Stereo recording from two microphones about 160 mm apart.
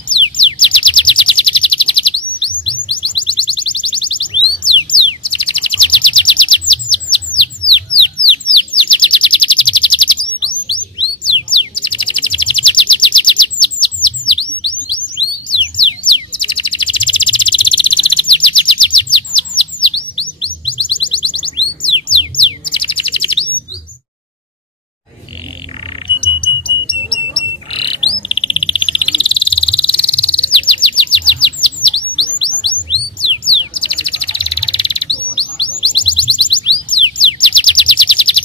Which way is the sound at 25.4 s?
30° left (ahead or behind).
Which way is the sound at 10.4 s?
30° left (ahead or behind).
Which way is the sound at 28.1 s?
30° left (ahead or behind).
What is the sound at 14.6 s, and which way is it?
Bird, 30° left (ahead or behind).